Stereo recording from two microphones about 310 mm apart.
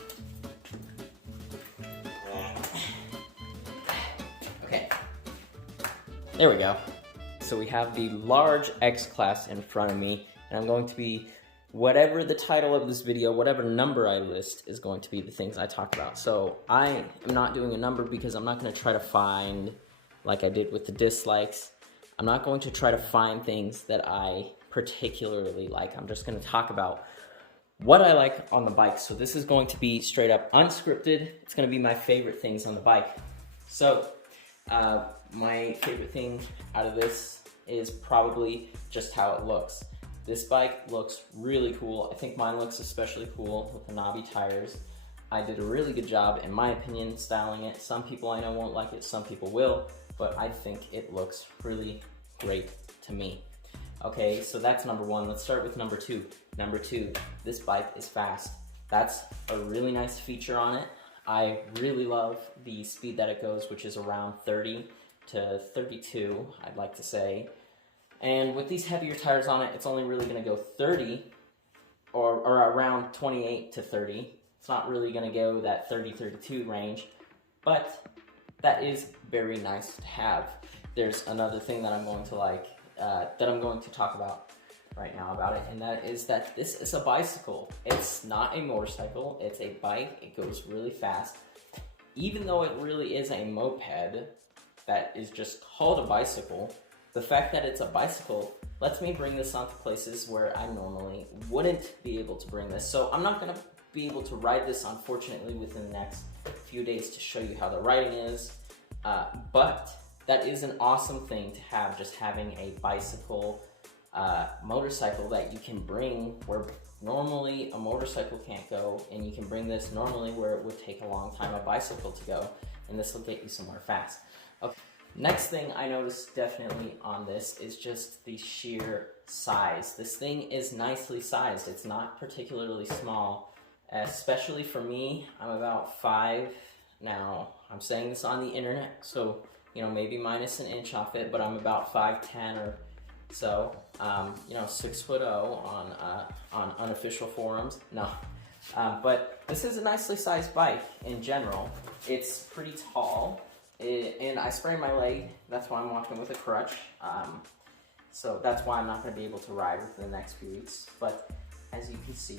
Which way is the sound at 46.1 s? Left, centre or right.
Centre.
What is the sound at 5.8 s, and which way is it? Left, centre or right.
Music, centre.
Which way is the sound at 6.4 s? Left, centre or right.
Centre.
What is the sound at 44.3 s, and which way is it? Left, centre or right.
Speech, centre.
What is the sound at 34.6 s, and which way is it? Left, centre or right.
Speech, left.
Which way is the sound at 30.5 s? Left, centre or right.
Left.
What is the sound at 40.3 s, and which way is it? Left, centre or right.
Speech, centre.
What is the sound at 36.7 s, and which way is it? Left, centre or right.
Speech, centre.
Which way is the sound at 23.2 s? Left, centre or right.
Centre.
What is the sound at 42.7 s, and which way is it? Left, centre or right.
Speech, centre.